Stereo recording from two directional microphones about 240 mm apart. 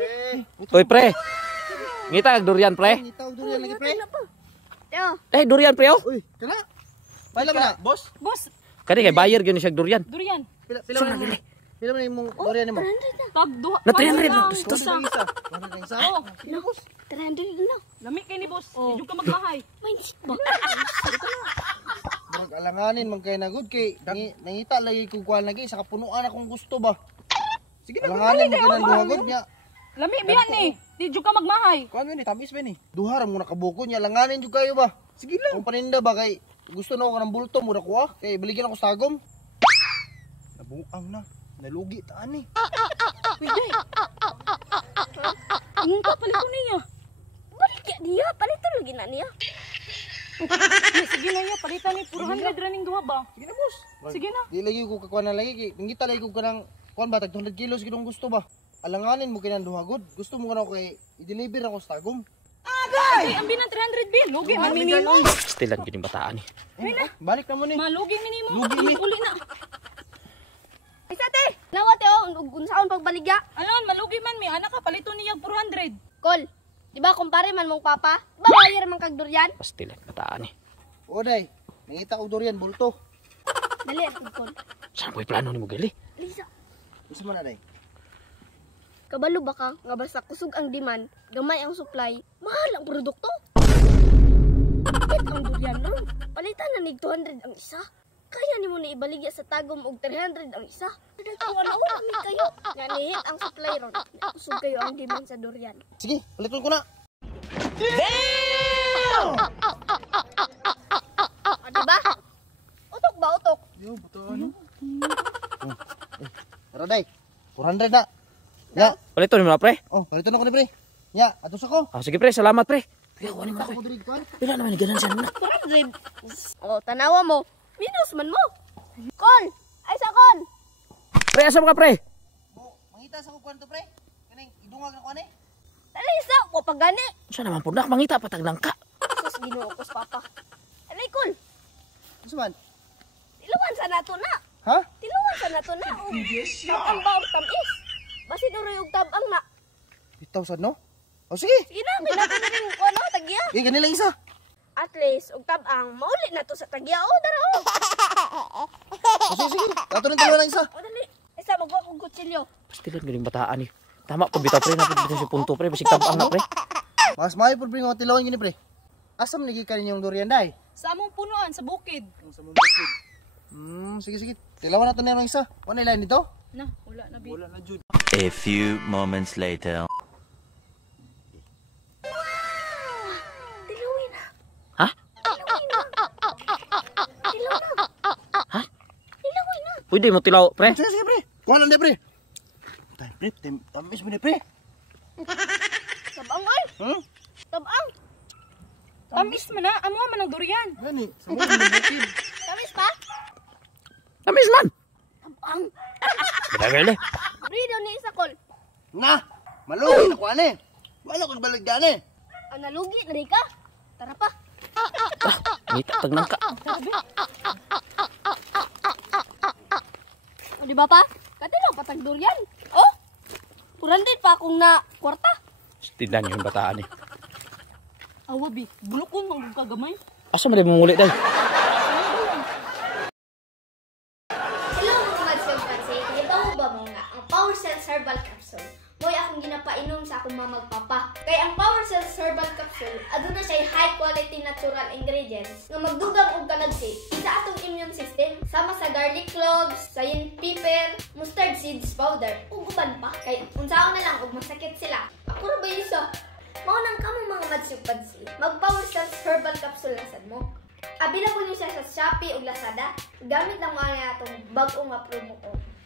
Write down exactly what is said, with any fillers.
Uy, pre. Ngita kag durian, pre. Ngita og durian lagi, pre. Eh, durian, pre, oh. Uy, kana? Bayla ba, boss? Boss. Kani kay buyer gyud ni siya durian. Durian. Pila pila man ni. Pila man imong durian nimo? Tag duha. Na three hundred na. Tos tos. Oh, boss. three hundred na. Lami kay ni boss. Diyog ka magbahay. Mindset ba? Murag alanganin man kay nagud kay nangita lagi ko kuan lagi sa kapunuan akong gusto ba. Sige na. Alanganin mo kanang duhagod niya. Lami biyan ni. Di jud ka magmahay. Kuan ni tamis ba ni? Duha ra mo nakabuko niya alanganin jud kayo ba. Sige lang. Kung paninda ba kay gusto na ako ng bulto mura ko ah. Kay baligyan ako sagom. Nabuang na. Nalugi taan ni. Pwede. Ang kapalit niya. Baligya dia, palitan lagi na niya. Sige na niya, palitan ni four hundred running duha ba? Sige na boss. Sige na. Di lagi ko kakuan na lagi. Ngita lagi ko kanang kuan ba tag two hundred kilos gidong gusto ba? Alanganin mo kinang duha good. Gusto mo kana ko kay i-deliver ako sa tagom. Agay! Ambi ng three hundred bill. Lugi man minimum. Stilan gid yung bataan ni. Balik na mo ni. Malugi minimum. Lugi mi. Uli na. Isate. Lawat yo unsaon pagbaligya? Alon, malugi man mi. Anak ka palito niya four hundred. Kol. Di ba kumpare man mong papa? Ba buyer man kag durian? Pastilan bataan ni. O day. Nangita og durian bulto. Dali at kol. Saan ko'y plano ni mo gali? Lisa. Isa man na day. Kabalo ba ka nga basta kusog ang demand, gamay ang supply, mahal ang produkto? Bakit ang durian nun? Palitan na nig two hundred ang isa. Kaya ni mo na ibaligya sa tagom og three hundred ang isa. Nagkuha na kami kayo. Nga nihit ang supply ron. Kusog kayo ang demand sa durian. Sige, palitan ko na. Damn! Ah, diba? Utok ba, utok? Yo, buto ano? Tara day, four hundred na. Ya, paliton mo na pre. Oh, paliton ako ni pre. Ya, atos ako. Ah, sige pre, salamat pre. Pero wala man ako diri kan. Pila naman ganansya mo na. four hundred. Oh, tanawa mo. Minus man mo. Kon, ay sa kon. Pre, asa ka pre? Oh, mangita sa ko kwanto pre. Kaning idungag na ko ani. Dali sa ko pagani. Sa naman pud nak mangita patag langka. Sus Ginoo ko papa. Dali kon. Suman. Tiluan sa nato na. Ha? Tiluan sa nato na. Ang baog tamis. Basi duroy og tabang na. Bitaw sad no? O sige. Sige na, may nato na rin ko ano, tagya. Sige, kanila isa. At least, og tabang, mauli na to sa tagya. O, dara o. O sige, sige. Nato rin dalawa na isa. O, dali. Isa, magwa kong kutsilyo. Pastilan galing bataan eh. Tama po, bitaw pre, napit si punto pre, basig tabang na pre. Mas mayo po pre, mga tilawan gini pre. Asam nagikarin yung durian day? Sa among punuan, sa bukid. Sa among bukid. Hmm, sige, sige. Tilawan nato na yung isa. O, nailayan dito? Na, wala na bi. Wala na jud. A few moments later. Tilawin na. Ha? Tilawin na. Tilawin na. Ha? Tilawin na. Pwede mo tilaw, pre? Sige, sige, pre. Kuha lang de, pre. Tay, pre. Tamis mo de, pre. Tabang, ay. Hmm? Tabang. Tamis mo na. Amo man ang durian. Gani. Sabon mo bukid. Tamis pa? Tamis man. Tabang. Betul deh. Beri ni isa kol. Nah, malugi na ko ani. Wala ko balik gani. Ana lugi na ka. Tara pa. Ngita tag nangka. O di ba pa? Kati lang patag durian. Oh. Kurandit pa akong na kwarta. Tindan yung bataan ni. Awabi, bulukon mang kagamay. Asa man di mamuli day? Herbal capsule. Mo'y akong ginapainom sa akong mamagpapa. Kaya ang Power Cells Herbal Capsule, aduna siya high quality natural ingredients nga magdugang og kalagsit sa atong immune system sama sa garlic cloves, cayenne pepper, mustard seeds powder, ug uban pa. Kaya unsaon na lang og masakit sila. Ako ra ba isa? Mao nang kamo mga madsig-padsi. Mag Power Cells Herbal Capsule na sad mo. Available niyo siya sa Shopee ug Lazada. Gamit lang mo ang atong bag-o nga promo code.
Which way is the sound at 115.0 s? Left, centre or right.
Centre.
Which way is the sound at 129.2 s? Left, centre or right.
Centre.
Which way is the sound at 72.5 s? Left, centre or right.
Centre.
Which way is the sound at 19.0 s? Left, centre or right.
Centre.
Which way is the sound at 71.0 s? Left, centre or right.
Centre.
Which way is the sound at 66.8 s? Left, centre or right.
Centre.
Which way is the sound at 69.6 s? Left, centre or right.
Centre.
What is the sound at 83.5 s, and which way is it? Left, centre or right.
Speech, centre.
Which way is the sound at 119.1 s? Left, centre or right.
Centre.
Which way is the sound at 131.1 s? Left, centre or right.
Centre.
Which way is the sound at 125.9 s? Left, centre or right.
Centre.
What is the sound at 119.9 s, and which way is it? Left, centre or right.
A man's voice, left.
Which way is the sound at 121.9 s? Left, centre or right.
Centre.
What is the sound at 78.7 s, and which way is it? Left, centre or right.
A woman's voice, centre.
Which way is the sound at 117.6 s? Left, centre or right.
Left.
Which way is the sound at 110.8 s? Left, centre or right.
Centre.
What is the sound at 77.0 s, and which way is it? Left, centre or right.
A woman's voice, centre.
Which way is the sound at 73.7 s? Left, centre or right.
Centre.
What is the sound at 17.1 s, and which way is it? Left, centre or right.
Speech, centre.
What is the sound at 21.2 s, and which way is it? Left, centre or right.
Chuckle, centre.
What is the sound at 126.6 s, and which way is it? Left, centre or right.
Speech, centre.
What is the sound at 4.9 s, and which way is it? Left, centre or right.
Speech, centre.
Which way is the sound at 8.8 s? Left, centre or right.
Centre.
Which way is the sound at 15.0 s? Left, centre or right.
Centre.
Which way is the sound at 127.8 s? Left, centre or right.
Centre.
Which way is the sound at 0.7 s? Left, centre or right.
Centre.